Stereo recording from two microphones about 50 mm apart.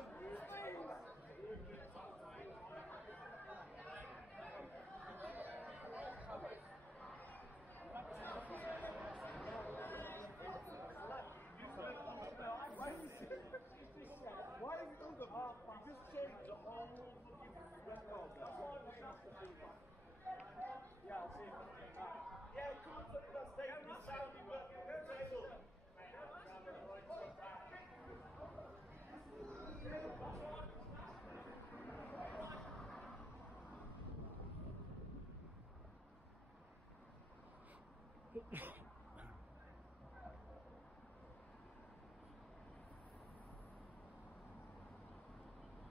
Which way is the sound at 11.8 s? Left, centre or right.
Left.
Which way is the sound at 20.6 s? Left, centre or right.
Left.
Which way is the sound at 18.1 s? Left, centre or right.
Left.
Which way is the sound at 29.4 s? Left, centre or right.
Left.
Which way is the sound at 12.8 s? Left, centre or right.
Left.